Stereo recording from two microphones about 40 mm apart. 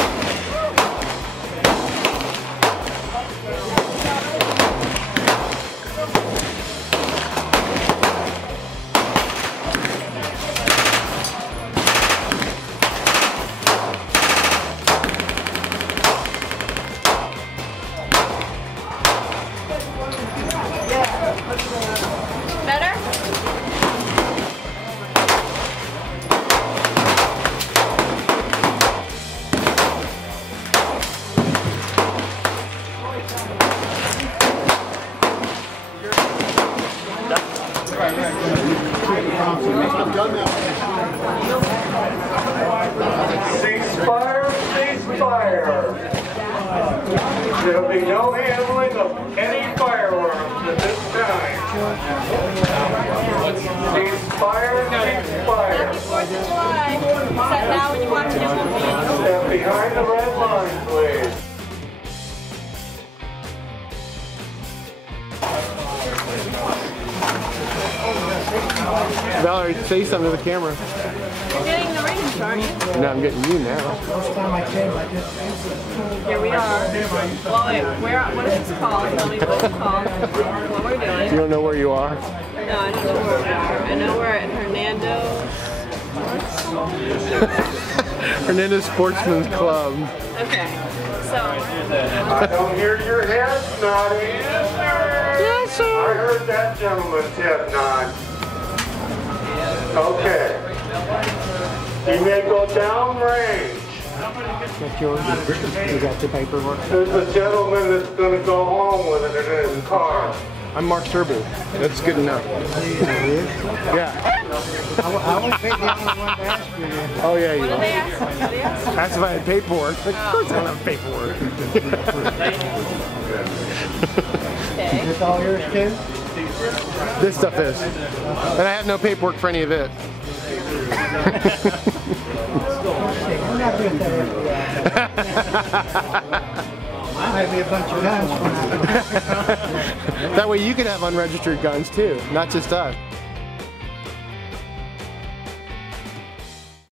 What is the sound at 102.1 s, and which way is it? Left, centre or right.
Speech, centre.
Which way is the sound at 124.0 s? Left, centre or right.
Centre.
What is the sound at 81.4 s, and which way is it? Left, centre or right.
Speech, right.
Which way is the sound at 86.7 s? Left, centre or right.
Centre.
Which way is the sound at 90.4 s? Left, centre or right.
Centre.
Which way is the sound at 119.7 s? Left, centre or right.
Centre.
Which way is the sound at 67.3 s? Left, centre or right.
Centre.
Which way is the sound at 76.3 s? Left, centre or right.
Centre.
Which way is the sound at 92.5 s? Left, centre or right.
Centre.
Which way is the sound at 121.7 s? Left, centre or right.
Left.